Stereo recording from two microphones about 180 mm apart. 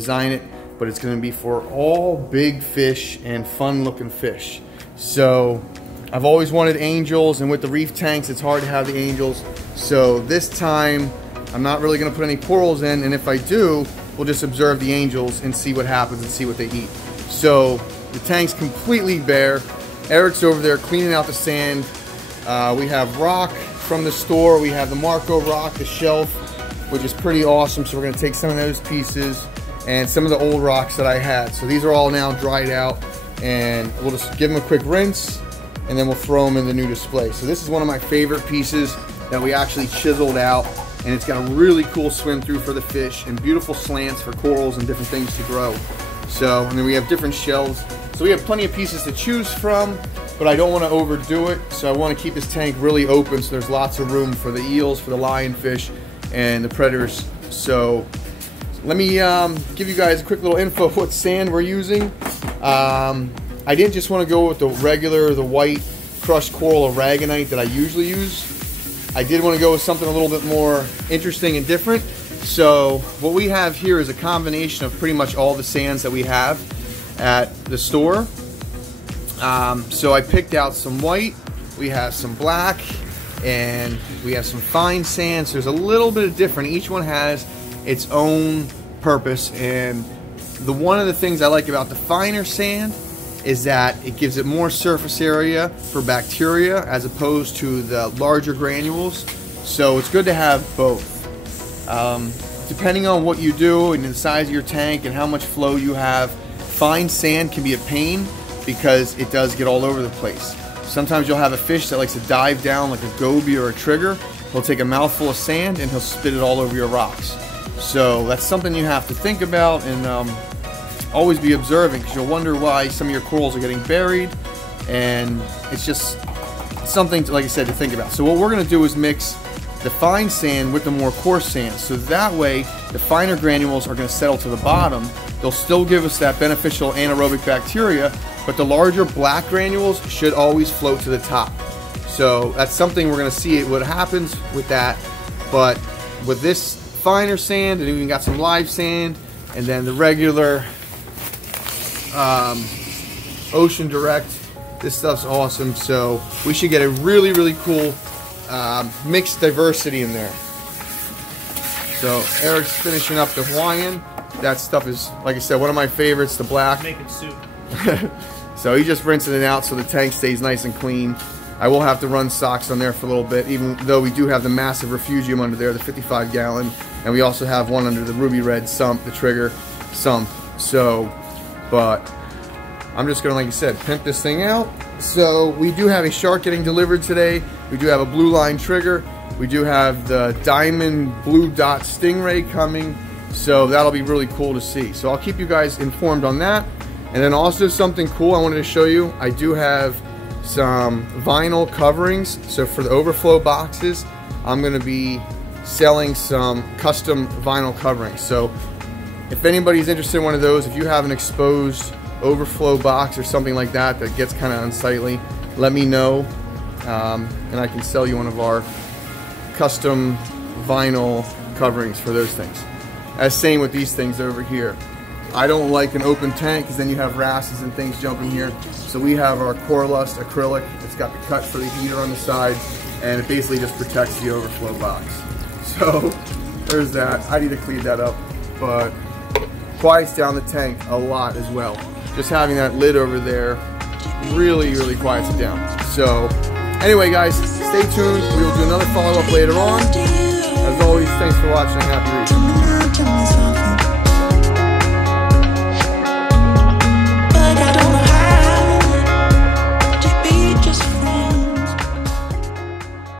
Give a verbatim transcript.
design it, but it's going to be for all big fish and fun looking fish. So I've always wanted angels, and with the reef tanks it's hard to have the angels. So this time I'm not really going to put any corals in, and if I do, we'll just observe the angels and see what happens and see what they eat. So the tank's completely bare. Eric's over there cleaning out the sand. Uh, we have rock from the store. We have the Marco rock, the shelf, which is pretty awesome. So we're going to take some of those pieces and some of the old rocks that I had. So these are all now dried out, and we'll just give them a quick rinse, and then we'll throw them in the new display. So this is one of my favorite pieces that we actually chiseled out, and it's got a really cool swim through for the fish and beautiful slants for corals and different things to grow. So, and then we have different shells. So we have plenty of pieces to choose from, but I don't want to overdo it. So I want to keep this tank really open so there's lots of room for the eels, for the lionfish, and the predators. So let me um, give you guys a quick little info of what sand we're using. Um, I didn't just want to go with the regular, the white crushed coral aragonite that I usually use. I did want to go with something a little bit more interesting and different. So what we have here is a combination of pretty much all the sands that we have at the store. Um, so I picked out some white, we have some black, and we have some fine sands. So there's a little bit of different. Each one has its own purpose, and the one of the things I like about the finer sand is that it gives it more surface area for bacteria as opposed to the larger granules. So it's good to have both. Um, depending on what you do and the size of your tank and how much flow you have, fine sand can be a pain because it does get all over the place. Sometimes you'll have a fish that likes to dive down like a goby or a trigger. He'll take a mouthful of sand and he'll spit it all over your rocks. So that's something you have to think about and um, always be observing, because you'll wonder why some of your corals are getting buried, and it's just something to, like I said, to think about. So what we're going to do is mix the fine sand with the more coarse sand, so that way the finer granules are going to settle to the bottom. They'll still give us that beneficial anaerobic bacteria, but the larger black granules should always float to the top. So that's something we're going to see what happens with that. But with this finer sand, and even got some live sand, and then the regular um, Ocean Direct, this stuff's awesome. So we should get a really, really cool um, mixed diversity in there. So Eric's finishing up the Hawaiian. That stuff is, like I said, one of my favorites, the black. Making soup. So he's just rinsing it out so the tank stays nice and clean. I will have to run socks on there for a little bit, even though we do have the massive refugium under there, the fifty-five gallon, and we also have one under the ruby red sump, the trigger sump. So, but I'm just gonna, like you said, pimp this thing out. So we do have a shark getting delivered today. We do have a blue line trigger. We do have the diamond blue dot stingray coming. So that'll be really cool to see. So I'll keep you guys informed on that. And then also something cool I wanted to show you. I do have some vinyl coverings. So for the overflow boxes, I'm going to be selling some custom vinyl coverings. So if anybody's interested in one of those, if you have an exposed overflow box or something like that that gets kind of unsightly, let me know, um, and I can sell you one of our custom vinyl coverings for those things. As same with these things over here. I don't like an open tank because then you have wrasses and things jumping here. So we have our Coralust acrylic. It's got the cut for the heater on the side, and it basically just protects the overflow box. So there's that. I need to clean that up, but quiets down the tank a lot as well. Just having that lid over there really, really quiets it down. So anyway, guys, stay tuned. We will do another follow-up later on. As always, thanks for watching. Happy reading.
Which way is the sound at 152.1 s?
5° right (ahead or behind).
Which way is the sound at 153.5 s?
10° right (ahead or behind).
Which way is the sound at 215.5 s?
Centre (ahead or behind).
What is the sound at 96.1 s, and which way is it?
Speech, centre (ahead or behind).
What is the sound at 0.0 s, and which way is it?
A man's voice, centre (ahead or behind).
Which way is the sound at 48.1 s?
5° right (ahead or behind).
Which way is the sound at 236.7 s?
15° right (ahead or behind).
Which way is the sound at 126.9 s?
Centre (ahead or behind).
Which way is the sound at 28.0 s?
15° left (ahead or behind).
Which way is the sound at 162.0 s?
Centre (ahead or behind).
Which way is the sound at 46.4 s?
Centre (ahead or behind).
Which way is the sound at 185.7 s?
5° right (ahead or behind).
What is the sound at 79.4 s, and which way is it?
Speech, centre (ahead or behind).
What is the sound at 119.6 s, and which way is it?
Speech, centre (ahead or behind).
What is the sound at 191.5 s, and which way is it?
Speech, 5° left (ahead or behind).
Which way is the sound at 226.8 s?
15° right (ahead or behind).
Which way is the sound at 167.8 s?
Centre (ahead or behind).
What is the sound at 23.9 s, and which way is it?
Speech, centre (ahead or behind).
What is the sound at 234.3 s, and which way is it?
Speech, 10° right (ahead or behind).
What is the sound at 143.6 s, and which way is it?
Speech, 5° right (ahead or behind).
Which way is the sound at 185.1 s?
20° right (ahead or behind).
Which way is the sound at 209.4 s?
Centre (ahead or behind).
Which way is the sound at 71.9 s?
Centre (ahead or behind).